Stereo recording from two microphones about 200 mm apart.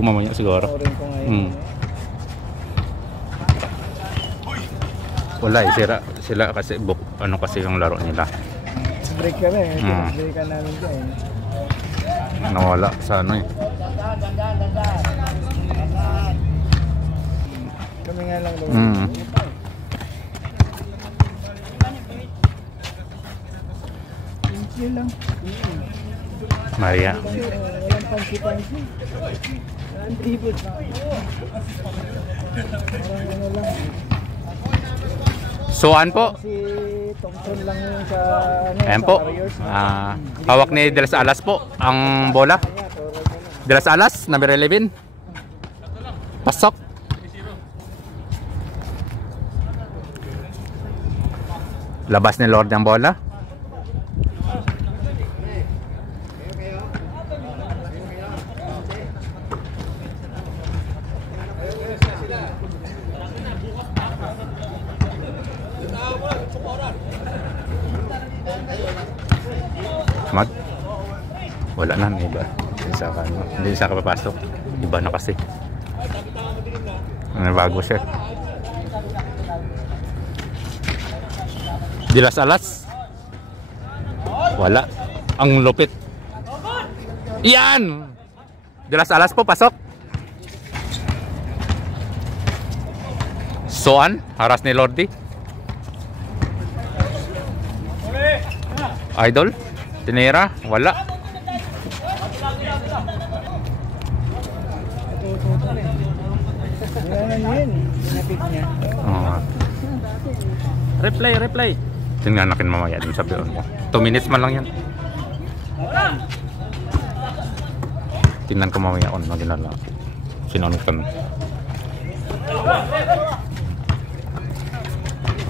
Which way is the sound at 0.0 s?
30° right (ahead or behind).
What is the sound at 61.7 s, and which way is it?
Basketball bounce, 30° right (ahead or behind).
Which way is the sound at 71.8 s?
15° right (ahead or behind).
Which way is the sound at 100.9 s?
30° right (ahead or behind).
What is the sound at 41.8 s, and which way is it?
Speech, 10° right (ahead or behind).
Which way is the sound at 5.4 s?
15° right (ahead or behind).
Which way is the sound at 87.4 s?
25° right (ahead or behind).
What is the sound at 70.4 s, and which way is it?
Speech, 15° right (ahead or behind).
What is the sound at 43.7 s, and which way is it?
Speech, 15° right (ahead or behind).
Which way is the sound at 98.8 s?
20° left (ahead or behind).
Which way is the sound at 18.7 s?
15° right (ahead or behind).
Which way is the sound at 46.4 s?
25° right (ahead or behind).